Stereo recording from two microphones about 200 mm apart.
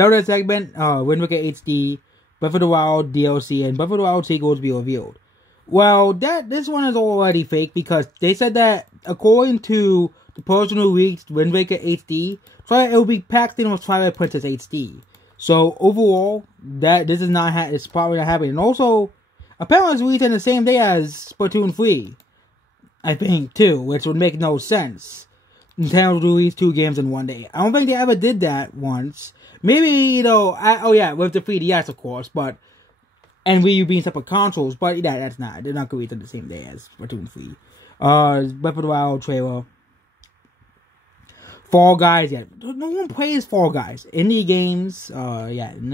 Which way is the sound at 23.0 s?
20° left (ahead or behind).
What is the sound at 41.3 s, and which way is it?
Speech, 15° left (ahead or behind).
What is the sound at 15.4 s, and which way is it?
Speech, 20° left (ahead or behind).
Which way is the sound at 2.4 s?
20° left (ahead or behind).